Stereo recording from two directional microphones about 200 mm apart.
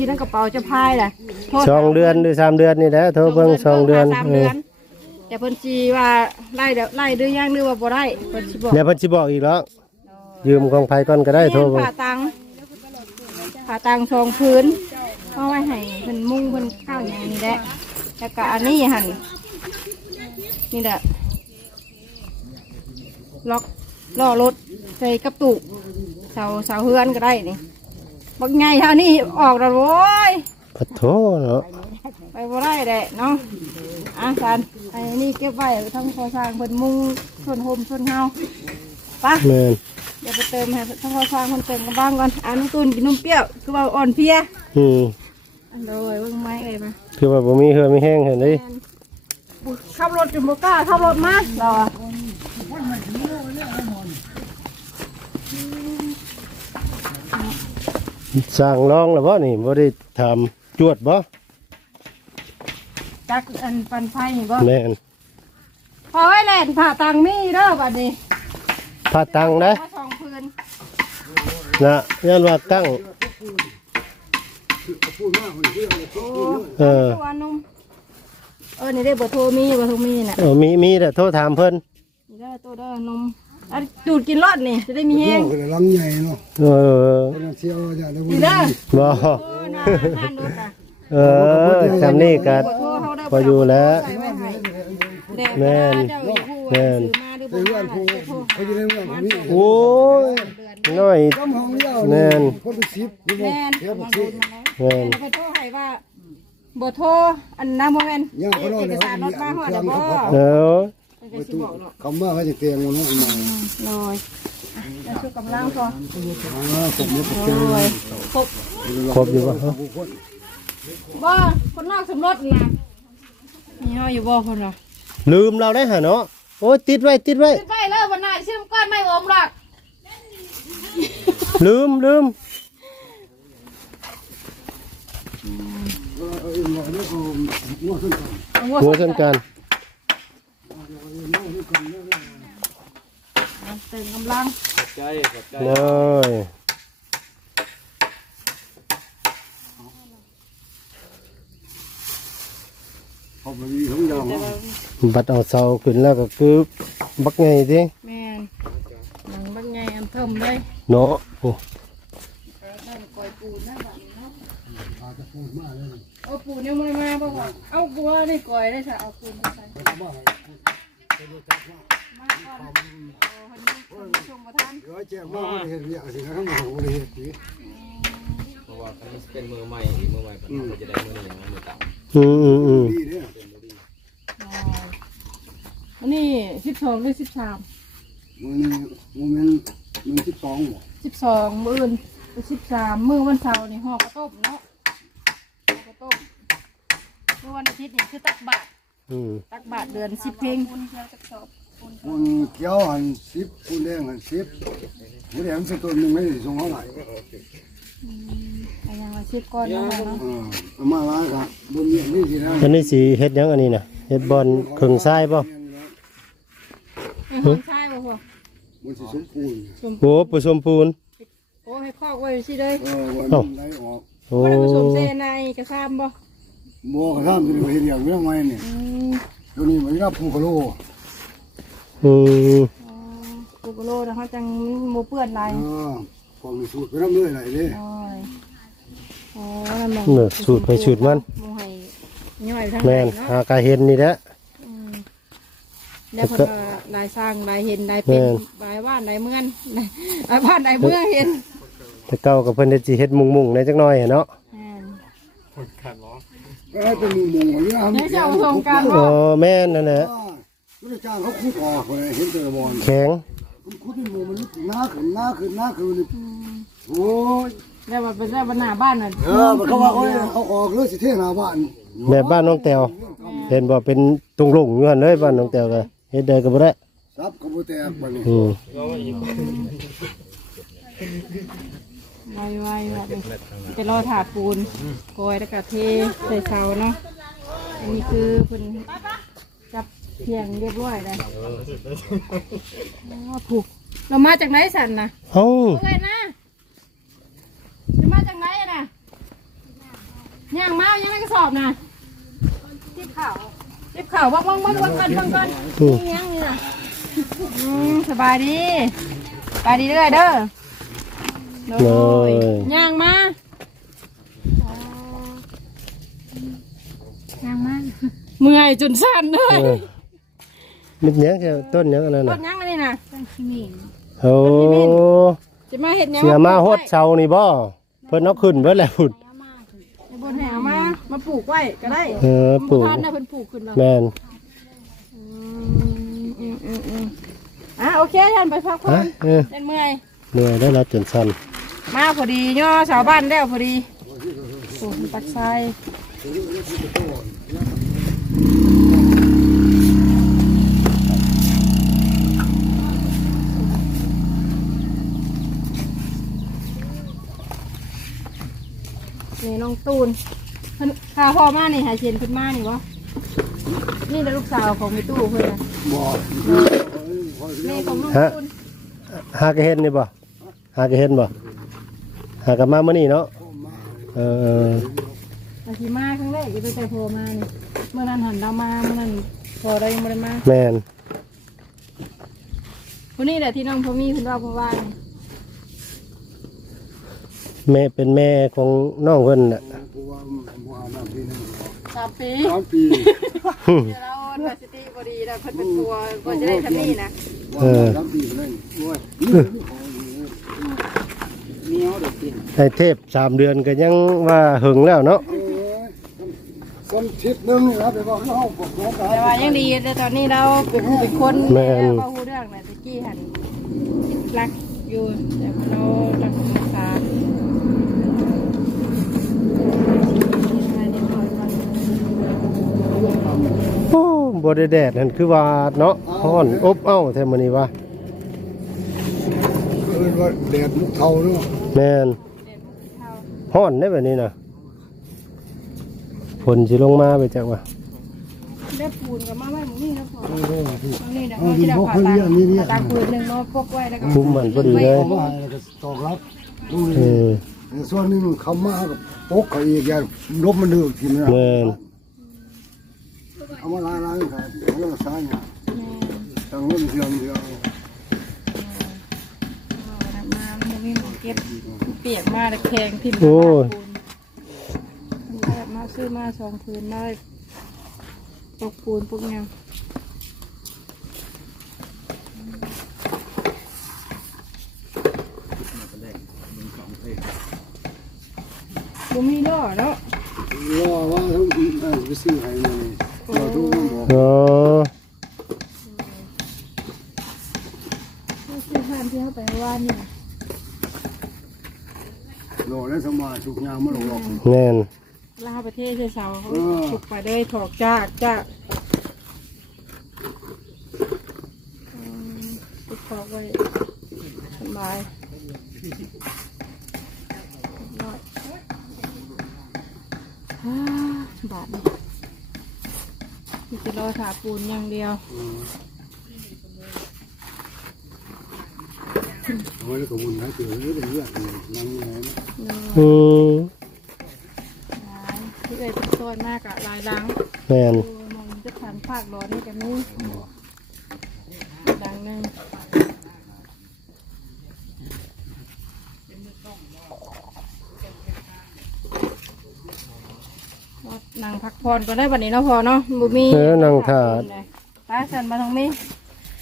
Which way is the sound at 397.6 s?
Centre (ahead or behind).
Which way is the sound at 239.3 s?
25° right (ahead or behind).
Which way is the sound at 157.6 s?
40° left (ahead or behind).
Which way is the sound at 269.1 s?
5° right (ahead or behind).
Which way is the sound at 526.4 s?
20° left (ahead or behind).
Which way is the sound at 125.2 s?
20° left (ahead or behind).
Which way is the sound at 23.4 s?
10° right (ahead or behind).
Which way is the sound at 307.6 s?
15° right (ahead or behind).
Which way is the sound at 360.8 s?
40° left (ahead or behind).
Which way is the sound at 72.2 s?
25° left (ahead or behind).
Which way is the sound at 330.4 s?
25° right (ahead or behind).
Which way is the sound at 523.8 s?
60° left (ahead or behind).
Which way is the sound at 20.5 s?
5° right (ahead or behind).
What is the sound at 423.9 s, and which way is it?
Speech, 15° left (ahead or behind).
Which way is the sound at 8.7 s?
20° left (ahead or behind).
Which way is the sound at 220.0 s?
30° left (ahead or behind).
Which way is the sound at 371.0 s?
25° left (ahead or behind).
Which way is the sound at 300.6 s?
30° right (ahead or behind).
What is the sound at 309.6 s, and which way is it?
Speech, centre (ahead or behind).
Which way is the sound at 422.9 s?
25° left (ahead or behind).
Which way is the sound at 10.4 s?
10° left (ahead or behind).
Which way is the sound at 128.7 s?
35° left (ahead or behind).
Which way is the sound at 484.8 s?
60° left (ahead or behind).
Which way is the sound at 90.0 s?
35° left (ahead or behind).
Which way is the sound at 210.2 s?
10° right (ahead or behind).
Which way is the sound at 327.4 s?
30° left (ahead or behind).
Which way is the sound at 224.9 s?
55° right (ahead or behind).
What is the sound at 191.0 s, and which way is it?
A woman's voice, 15° right (ahead or behind).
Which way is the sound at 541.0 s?
30° left (ahead or behind).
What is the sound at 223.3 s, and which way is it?
Speech, 30° left (ahead or behind).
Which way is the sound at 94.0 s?
15° right (ahead or behind).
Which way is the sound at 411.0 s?
20° left (ahead or behind).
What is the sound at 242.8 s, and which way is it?
Speech, 15° left (ahead or behind).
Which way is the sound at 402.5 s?
15° right (ahead or behind).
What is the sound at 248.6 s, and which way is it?
Speech, 55° right (ahead or behind).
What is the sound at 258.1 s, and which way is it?
A child's voice, 25° right (ahead or behind).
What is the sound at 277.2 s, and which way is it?
Speech, 50° right (ahead or behind).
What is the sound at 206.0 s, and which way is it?
Speech, 10° left (ahead or behind).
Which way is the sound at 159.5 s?
55° right (ahead or behind).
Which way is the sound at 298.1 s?
35° right (ahead or behind).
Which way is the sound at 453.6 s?
15° right (ahead or behind).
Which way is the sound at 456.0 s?
30° left (ahead or behind).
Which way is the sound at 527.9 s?
45° left (ahead or behind).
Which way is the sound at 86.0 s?
55° right (ahead or behind).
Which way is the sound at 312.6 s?
25° right (ahead or behind).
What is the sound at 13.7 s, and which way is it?
Speech, 5° right (ahead or behind).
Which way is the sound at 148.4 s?
35° right (ahead or behind).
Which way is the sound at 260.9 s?
40° right (ahead or behind).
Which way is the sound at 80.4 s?
30° left (ahead or behind).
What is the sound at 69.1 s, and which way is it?
Speech, 10° left (ahead or behind).